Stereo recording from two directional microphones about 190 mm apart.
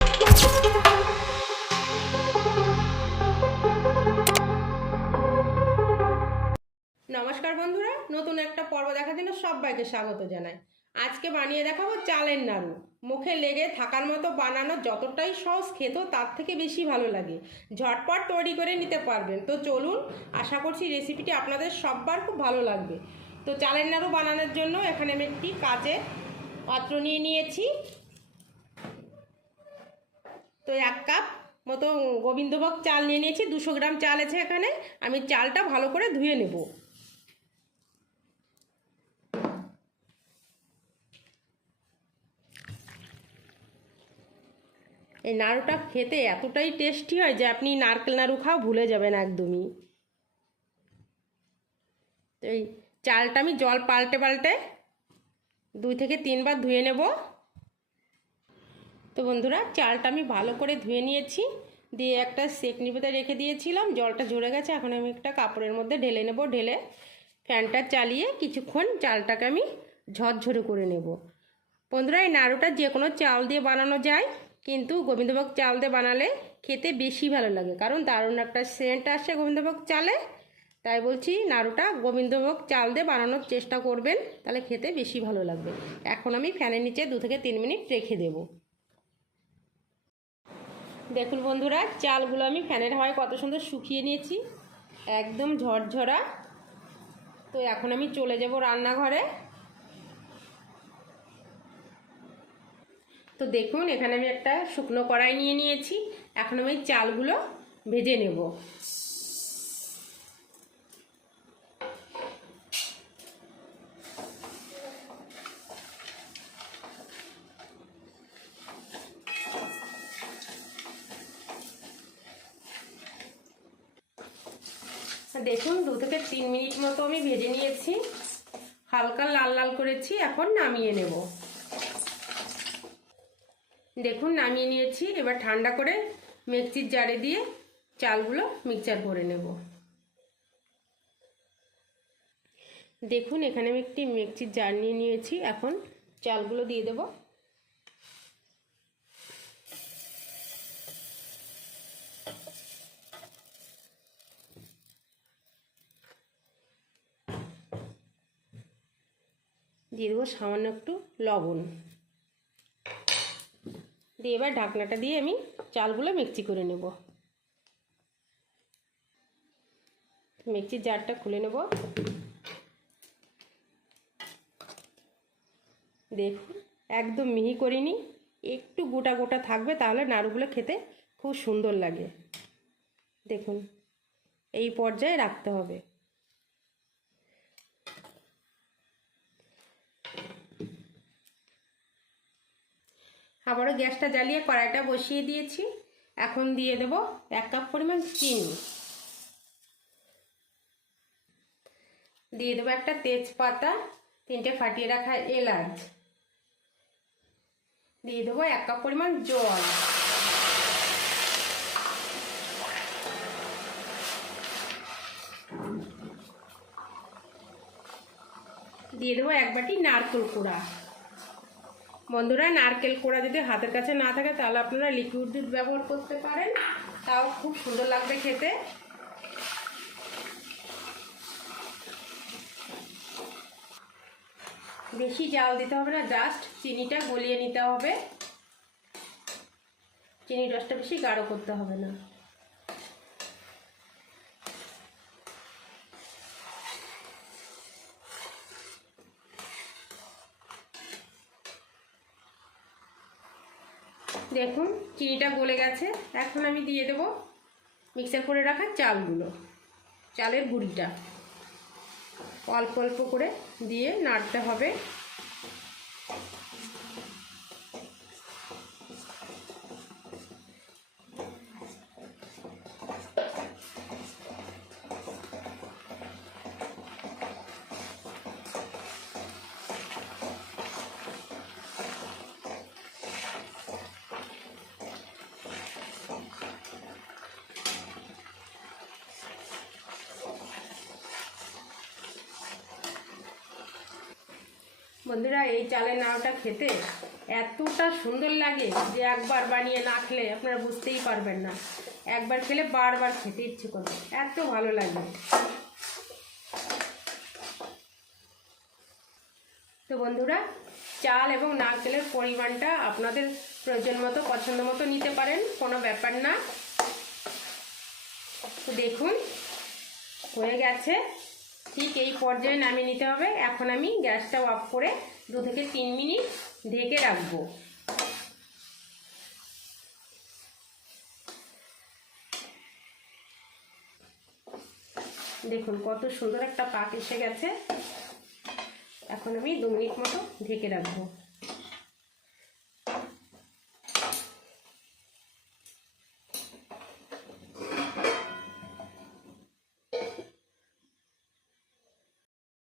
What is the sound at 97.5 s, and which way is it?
A woman's voice, 40° right (ahead or behind).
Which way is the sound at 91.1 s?
40° right (ahead or behind).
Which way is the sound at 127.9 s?
65° left (ahead or behind).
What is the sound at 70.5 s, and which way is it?
A woman's voice, 45° right (ahead or behind).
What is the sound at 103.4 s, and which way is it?
A woman's voice, 40° left (ahead or behind).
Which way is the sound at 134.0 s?
55° left (ahead or behind).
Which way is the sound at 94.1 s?
45° right (ahead or behind).